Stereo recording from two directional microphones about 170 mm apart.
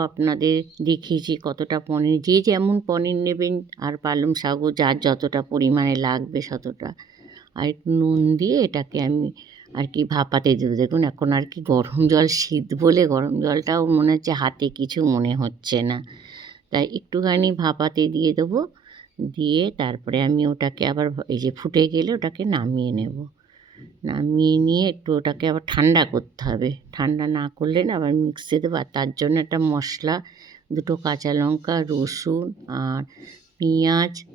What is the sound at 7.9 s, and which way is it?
Speech, 15° right (ahead or behind).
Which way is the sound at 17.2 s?
25° right (ahead or behind).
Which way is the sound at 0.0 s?
20° right (ahead or behind).